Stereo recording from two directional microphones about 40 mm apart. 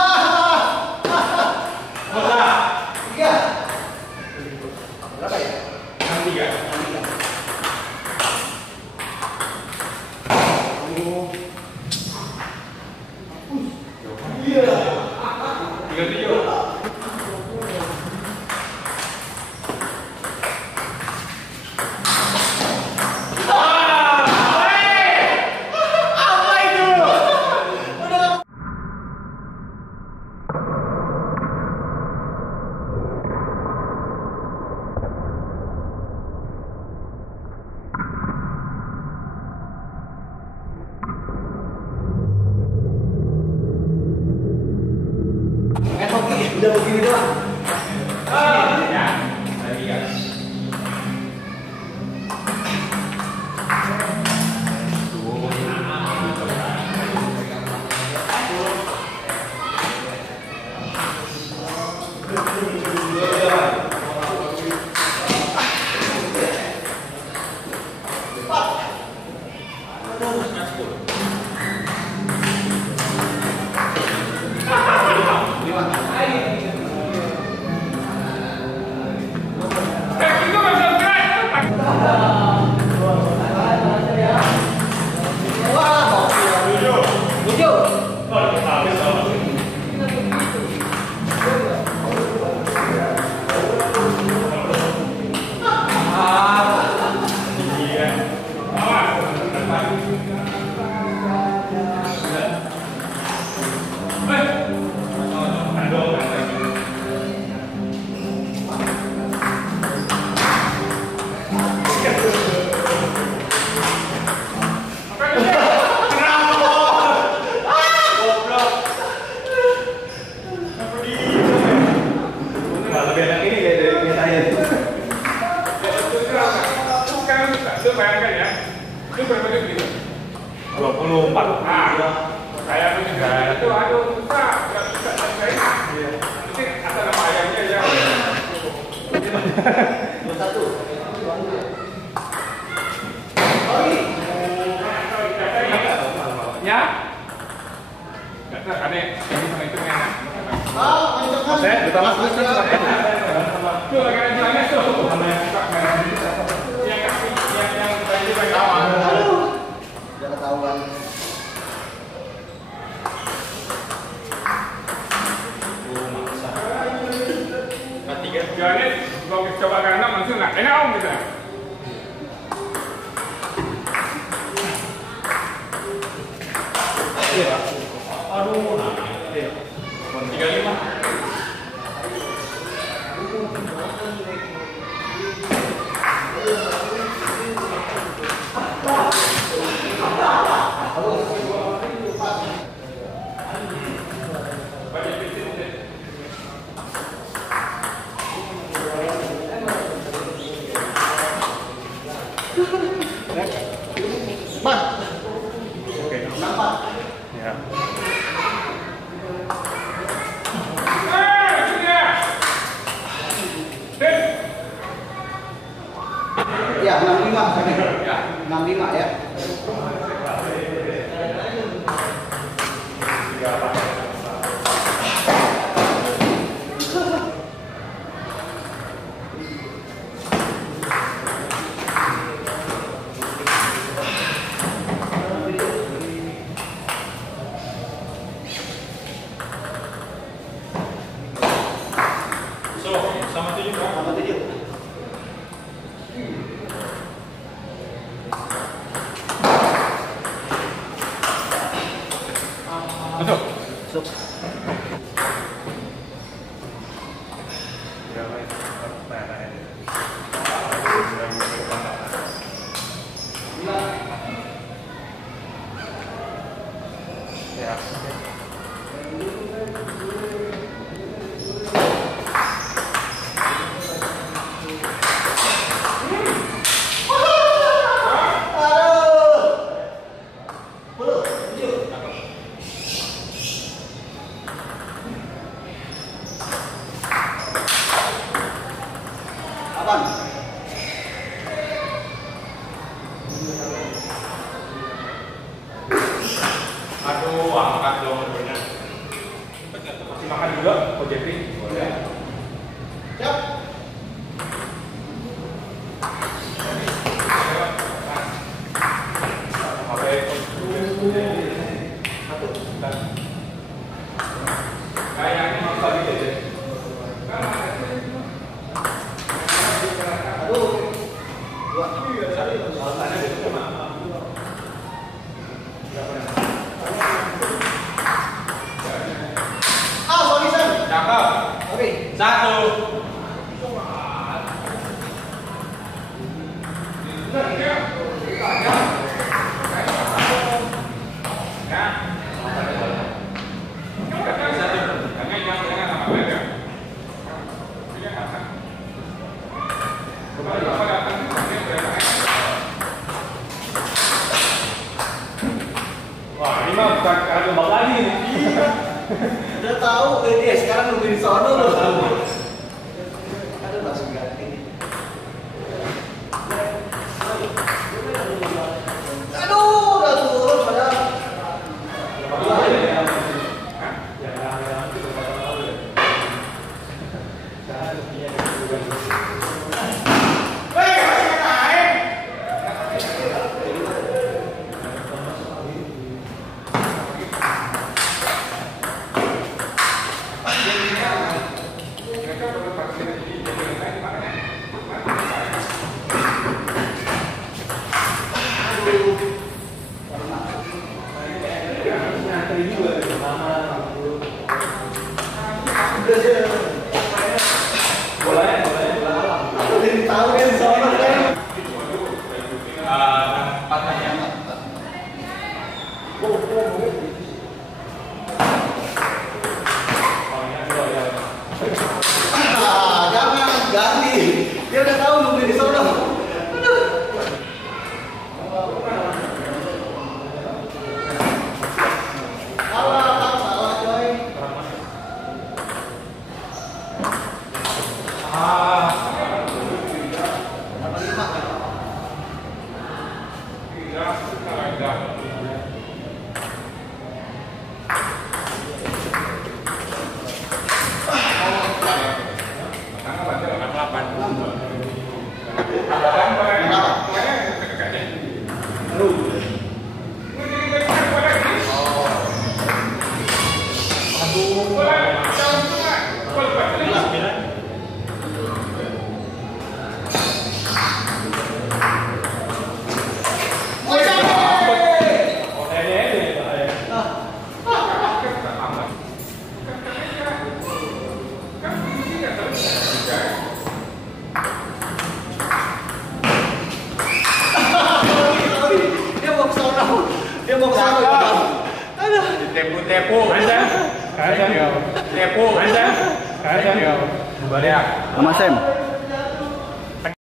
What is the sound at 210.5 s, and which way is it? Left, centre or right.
Ping, centre.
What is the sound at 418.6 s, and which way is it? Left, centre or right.
Ping, centre.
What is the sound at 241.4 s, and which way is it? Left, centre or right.
Ping, centre.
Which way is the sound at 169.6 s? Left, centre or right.
Right.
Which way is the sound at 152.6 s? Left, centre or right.
Centre.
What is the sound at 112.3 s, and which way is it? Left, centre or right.
Ping, centre.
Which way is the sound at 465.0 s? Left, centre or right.
Centre.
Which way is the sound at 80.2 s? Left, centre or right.
Centre.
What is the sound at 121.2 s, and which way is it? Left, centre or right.
Horse, centre.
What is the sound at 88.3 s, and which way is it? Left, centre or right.
Music, centre.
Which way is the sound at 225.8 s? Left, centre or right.
Centre.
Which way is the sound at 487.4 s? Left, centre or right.
Centre.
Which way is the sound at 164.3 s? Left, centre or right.
Centre.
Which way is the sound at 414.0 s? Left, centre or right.
Centre.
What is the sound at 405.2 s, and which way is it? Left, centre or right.
Ping, centre.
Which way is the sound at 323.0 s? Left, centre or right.
Centre.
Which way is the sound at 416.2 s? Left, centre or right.
Centre.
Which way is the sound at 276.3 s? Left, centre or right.
Centre.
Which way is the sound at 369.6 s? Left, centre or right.
Centre.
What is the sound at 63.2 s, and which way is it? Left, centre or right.
Ping, centre.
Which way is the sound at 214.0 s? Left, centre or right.
Right.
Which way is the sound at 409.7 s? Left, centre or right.
Centre.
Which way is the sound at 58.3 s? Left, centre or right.
Centre.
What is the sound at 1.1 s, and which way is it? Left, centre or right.
Ping, centre.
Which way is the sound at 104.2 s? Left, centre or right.
Centre.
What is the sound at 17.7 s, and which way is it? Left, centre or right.
Ping, centre.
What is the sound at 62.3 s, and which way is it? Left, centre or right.
Ping, centre.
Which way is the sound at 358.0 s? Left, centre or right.
Centre.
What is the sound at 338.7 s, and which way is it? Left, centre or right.
Ping, centre.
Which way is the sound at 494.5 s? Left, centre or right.
Centre.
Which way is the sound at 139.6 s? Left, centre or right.
Right.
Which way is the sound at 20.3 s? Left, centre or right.
Centre.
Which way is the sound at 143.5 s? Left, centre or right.
Centre.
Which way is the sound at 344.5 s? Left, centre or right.
Centre.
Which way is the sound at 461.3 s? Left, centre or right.
Right.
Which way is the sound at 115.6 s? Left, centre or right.
Centre.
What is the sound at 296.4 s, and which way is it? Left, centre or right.
Ping, centre.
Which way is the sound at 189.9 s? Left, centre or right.
Centre.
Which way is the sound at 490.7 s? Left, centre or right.
Centre.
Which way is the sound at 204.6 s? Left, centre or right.
Right.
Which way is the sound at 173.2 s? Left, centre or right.
Centre.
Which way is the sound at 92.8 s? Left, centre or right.
Centre.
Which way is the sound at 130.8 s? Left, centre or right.
Centre.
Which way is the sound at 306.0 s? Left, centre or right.
Centre.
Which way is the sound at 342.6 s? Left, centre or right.
Centre.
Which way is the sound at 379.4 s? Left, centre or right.
Centre.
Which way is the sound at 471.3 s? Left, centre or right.
Centre.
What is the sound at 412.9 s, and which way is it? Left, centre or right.
Mantra, centre.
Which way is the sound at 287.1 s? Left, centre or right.
Centre.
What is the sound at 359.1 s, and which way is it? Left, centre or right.
Speech, centre.